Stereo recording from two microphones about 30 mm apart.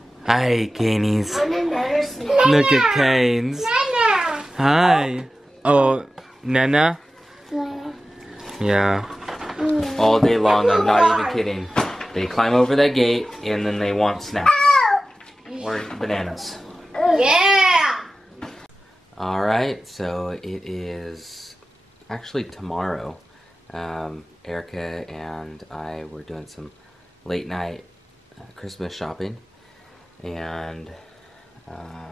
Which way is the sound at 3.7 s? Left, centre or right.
Right.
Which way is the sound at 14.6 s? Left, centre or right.
Centre.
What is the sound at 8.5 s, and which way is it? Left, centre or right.
A child's voice, centre.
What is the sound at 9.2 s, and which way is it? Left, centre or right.
Bird, centre.